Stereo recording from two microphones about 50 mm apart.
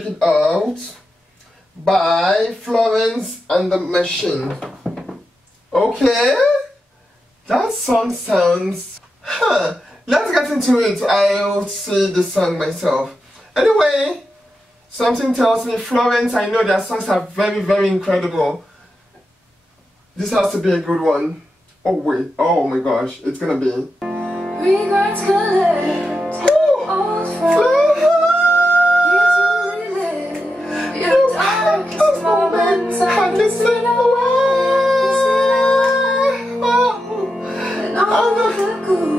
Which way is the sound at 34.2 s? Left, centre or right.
Centre.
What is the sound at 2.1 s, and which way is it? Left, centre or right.
Speech, centre.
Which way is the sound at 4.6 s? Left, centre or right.
Centre.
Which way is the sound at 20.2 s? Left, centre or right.
Centre.